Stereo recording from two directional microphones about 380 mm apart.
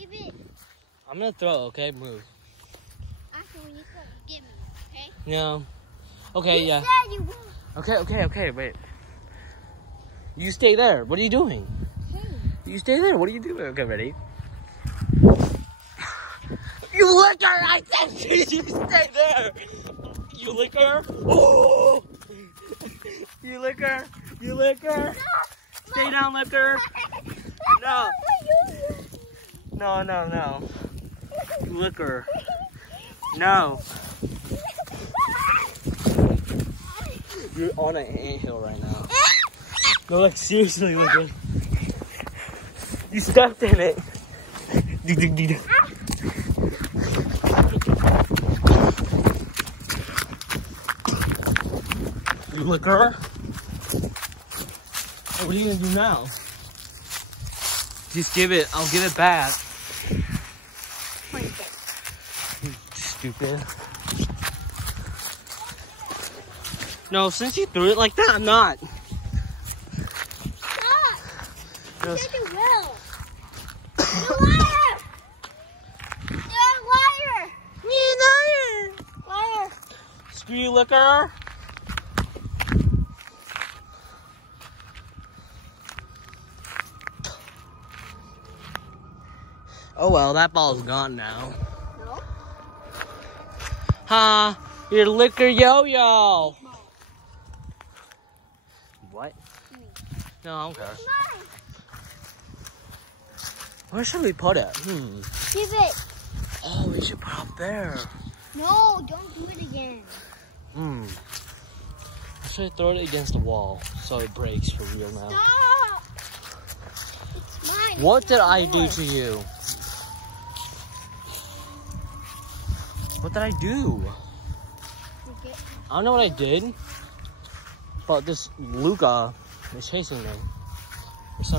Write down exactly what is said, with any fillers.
Give it. I'm gonna throw, okay? Move. After when you throw, you give me, okay? No. Okay, you yeah. Said you won't. Okay, okay, okay, wait. You stay there. What are you doing? Okay. You stay there. What are you doing? Okay, ready? You lick her! I said you stay there! You lick her? Oh! You lick her? You lick her? Stay down, lick her. No. No, no, no. You lick her. No. You're on an anthill right now. No, like seriously, look at it. You stepped in it. You lick her? Hey, what are you gonna do now? Just give it. I'll give it back. You stupid. No, since you threw it like that, I'm not. Stop. You said you will. You're a liar. You're a liar. You're a liar. Liar. Screw you, liquor. Oh well, that ball's gone now. No. Huh? Your liquor yo-yo. What? No, I don't care. Where should we put it? Hmm. Give it. Oh, we should put it up there. No, don't do it again. Hmm. I should throw it against the wall so it breaks for real now. Stop! It's mine. What did I do to you? What did I do? I don't know what I did, but this Luca is chasing me.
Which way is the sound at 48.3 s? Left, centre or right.
Right.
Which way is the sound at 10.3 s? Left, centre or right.
Centre.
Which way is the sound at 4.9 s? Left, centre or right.
Centre.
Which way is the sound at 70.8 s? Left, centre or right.
Left.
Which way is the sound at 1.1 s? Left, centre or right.
Centre.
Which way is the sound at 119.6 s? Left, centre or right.
Centre.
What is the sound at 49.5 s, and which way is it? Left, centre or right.
Horse, centre.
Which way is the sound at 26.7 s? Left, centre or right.
Centre.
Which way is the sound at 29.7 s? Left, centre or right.
Centre.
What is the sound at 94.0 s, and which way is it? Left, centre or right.
Speech, centre.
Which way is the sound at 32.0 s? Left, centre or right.
Centre.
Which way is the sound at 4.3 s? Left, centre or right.
Centre.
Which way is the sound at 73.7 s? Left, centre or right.
Centre.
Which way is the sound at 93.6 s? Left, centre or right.
Centre.